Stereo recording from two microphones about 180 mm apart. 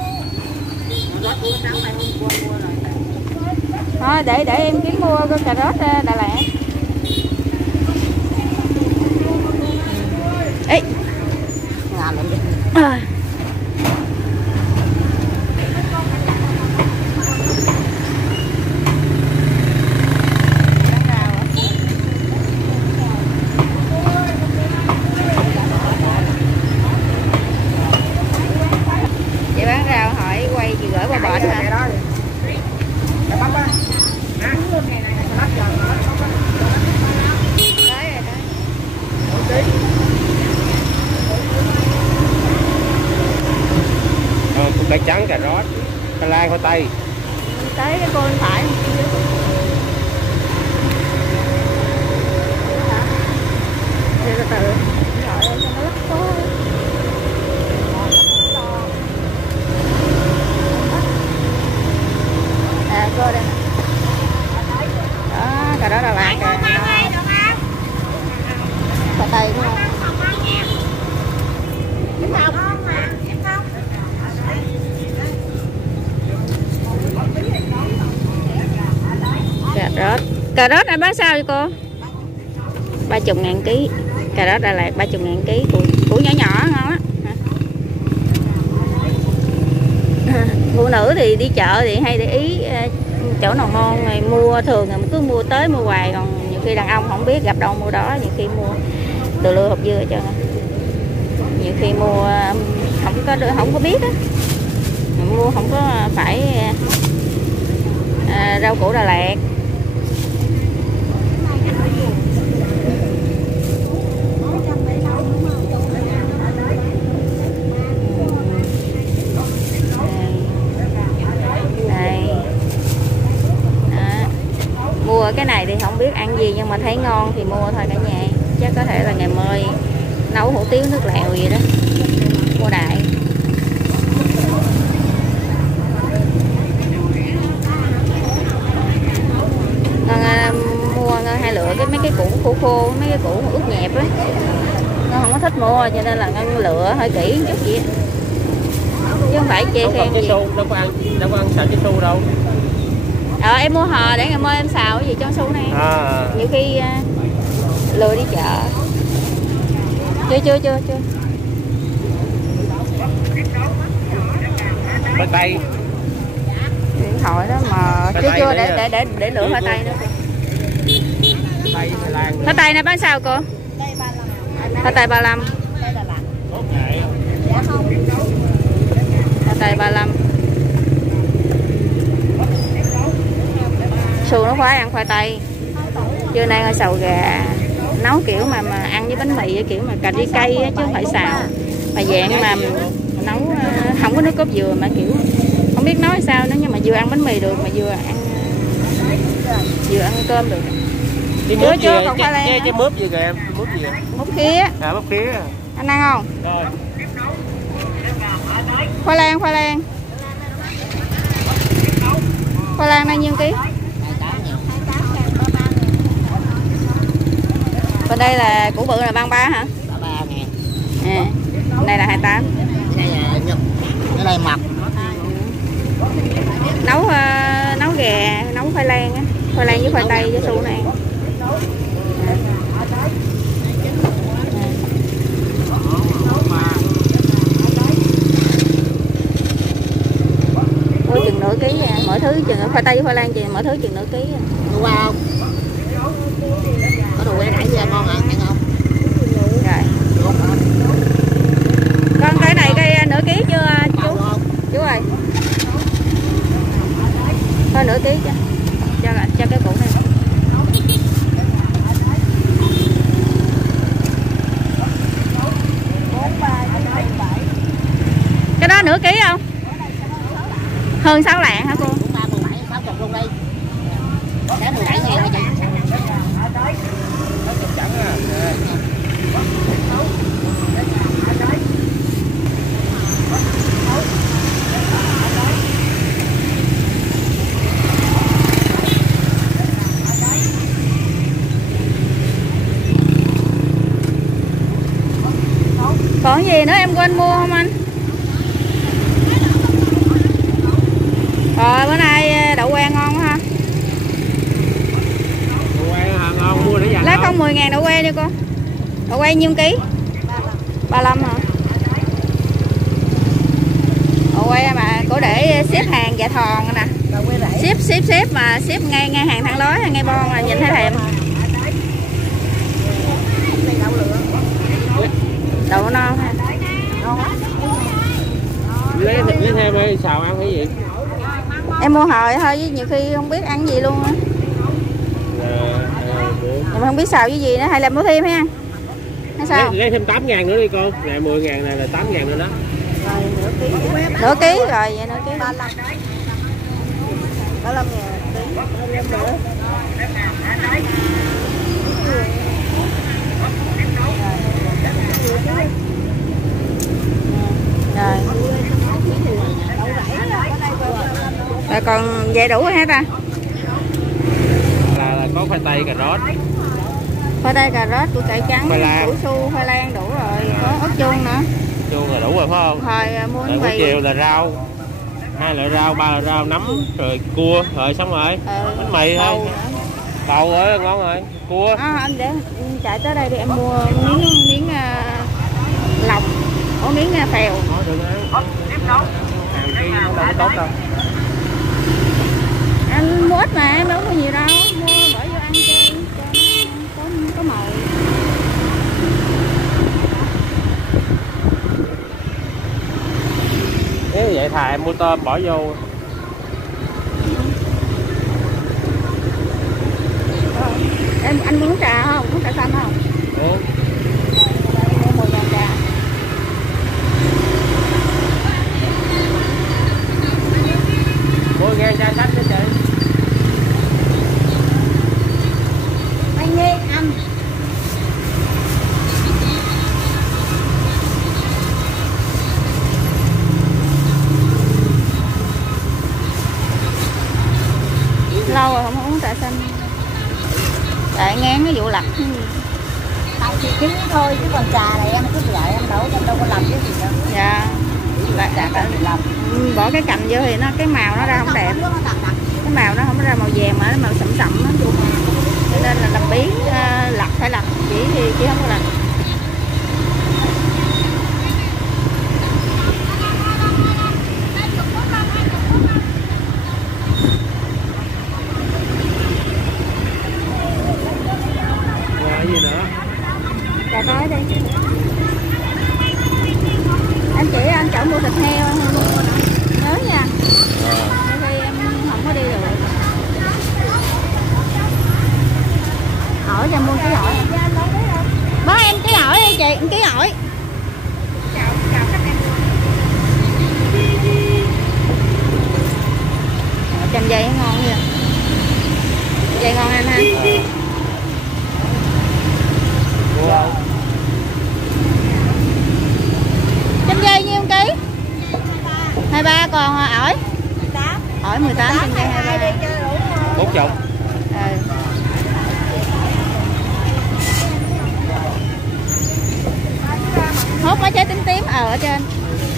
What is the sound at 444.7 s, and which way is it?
Speech, 15° right (ahead or behind).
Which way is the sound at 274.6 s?
45° right (ahead or behind).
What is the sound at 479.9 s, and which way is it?
Vehicle, 20° left (ahead or behind).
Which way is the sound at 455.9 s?
5° right (ahead or behind).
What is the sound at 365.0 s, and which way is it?
Vehicle, 55° right (ahead or behind).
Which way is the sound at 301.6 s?
5° right (ahead or behind).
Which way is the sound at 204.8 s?
15° right (ahead or behind).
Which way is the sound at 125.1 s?
5° right (ahead or behind).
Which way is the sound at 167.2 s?
5° left (ahead or behind).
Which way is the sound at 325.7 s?
Centre (ahead or behind).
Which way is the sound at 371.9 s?
55° right (ahead or behind).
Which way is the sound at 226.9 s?
Centre (ahead or behind).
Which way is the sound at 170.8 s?
65° right (ahead or behind).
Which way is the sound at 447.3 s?
5° right (ahead or behind).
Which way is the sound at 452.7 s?
15° right (ahead or behind).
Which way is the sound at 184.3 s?
20° right (ahead or behind).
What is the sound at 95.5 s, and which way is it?
Speech, centre (ahead or behind).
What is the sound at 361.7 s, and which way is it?
Speech, 10° right (ahead or behind).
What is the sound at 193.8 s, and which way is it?
Speech, centre (ahead or behind).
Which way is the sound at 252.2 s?
5° right (ahead or behind).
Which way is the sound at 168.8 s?
10° right (ahead or behind).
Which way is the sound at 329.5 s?
30° left (ahead or behind).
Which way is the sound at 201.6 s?
5° right (ahead or behind).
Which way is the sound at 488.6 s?
20° left (ahead or behind).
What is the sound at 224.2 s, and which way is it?
Speech, centre (ahead or behind).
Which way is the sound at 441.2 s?
Centre (ahead or behind).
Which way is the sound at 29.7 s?
Centre (ahead or behind).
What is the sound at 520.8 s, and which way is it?
Speech, centre (ahead or behind).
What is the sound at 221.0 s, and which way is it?
Speech, centre (ahead or behind).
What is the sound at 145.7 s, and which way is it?
Speech, 5° left (ahead or behind).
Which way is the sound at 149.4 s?
Centre (ahead or behind).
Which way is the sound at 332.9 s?
5° left (ahead or behind).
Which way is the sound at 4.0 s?
10° right (ahead or behind).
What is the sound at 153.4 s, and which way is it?
Speech, centre (ahead or behind).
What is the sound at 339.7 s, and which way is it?
Speech, 45° left (ahead or behind).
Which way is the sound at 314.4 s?
5° right (ahead or behind).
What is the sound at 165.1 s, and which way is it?
Speech, 55° right (ahead or behind).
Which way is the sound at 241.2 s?
15° right (ahead or behind).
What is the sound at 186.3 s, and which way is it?
Speech, 10° right (ahead or behind).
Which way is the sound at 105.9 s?
Centre (ahead or behind).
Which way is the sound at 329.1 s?
45° left (ahead or behind).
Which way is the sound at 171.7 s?
20° right (ahead or behind).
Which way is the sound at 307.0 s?
Centre (ahead or behind).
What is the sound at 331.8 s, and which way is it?
Speech, centre (ahead or behind).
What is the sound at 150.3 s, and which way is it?
Speech, 25° right (ahead or behind).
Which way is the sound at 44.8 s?
50° right (ahead or behind).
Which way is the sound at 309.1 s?
Centre (ahead or behind).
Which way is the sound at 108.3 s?
Centre (ahead or behind).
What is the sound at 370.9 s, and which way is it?
Speech, 5° right (ahead or behind).